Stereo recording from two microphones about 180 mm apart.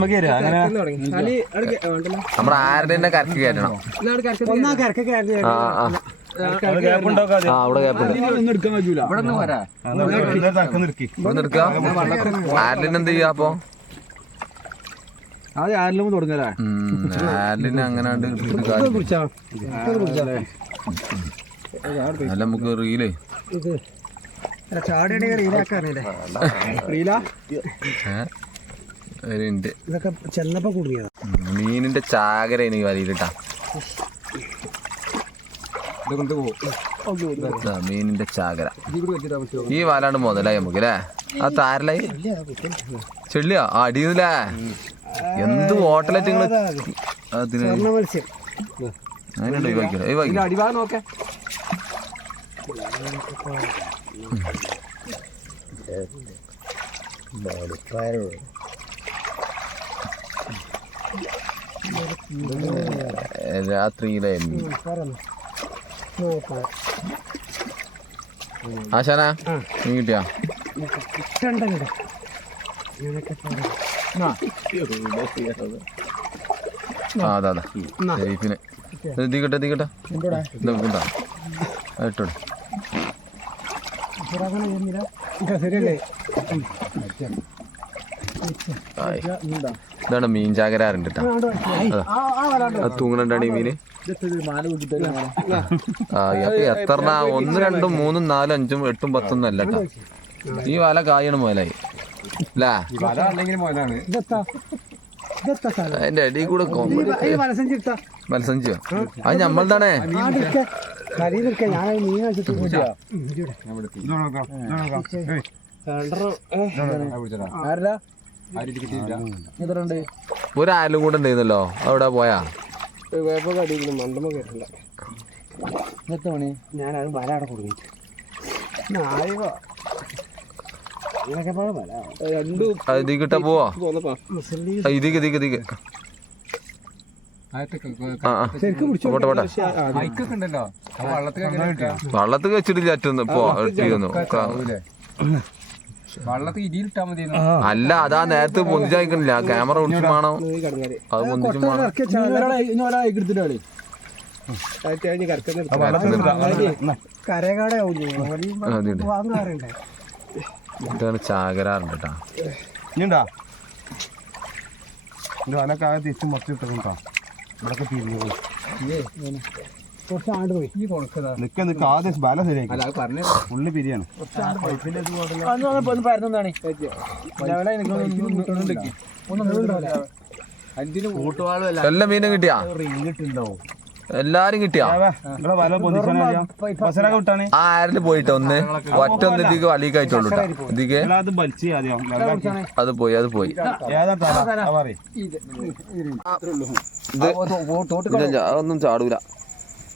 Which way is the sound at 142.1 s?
Centre (ahead or behind).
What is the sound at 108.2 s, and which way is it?
Speech, 20° right (ahead or behind).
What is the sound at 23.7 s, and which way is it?
Speech, 30° right (ahead or behind).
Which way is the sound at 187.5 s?
20° right (ahead or behind).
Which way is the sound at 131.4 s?
30° right (ahead or behind).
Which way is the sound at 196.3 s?
20° right (ahead or behind).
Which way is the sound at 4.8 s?
35° right (ahead or behind).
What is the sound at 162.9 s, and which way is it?
Speech, 60° right (ahead or behind).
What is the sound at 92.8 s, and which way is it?
A man's voice, 10° right (ahead or behind).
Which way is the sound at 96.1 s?
15° right (ahead or behind).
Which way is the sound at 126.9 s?
35° right (ahead or behind).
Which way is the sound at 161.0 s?
5° right (ahead or behind).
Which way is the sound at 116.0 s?
50° right (ahead or behind).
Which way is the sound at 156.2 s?
65° right (ahead or behind).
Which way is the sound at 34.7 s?
55° right (ahead or behind).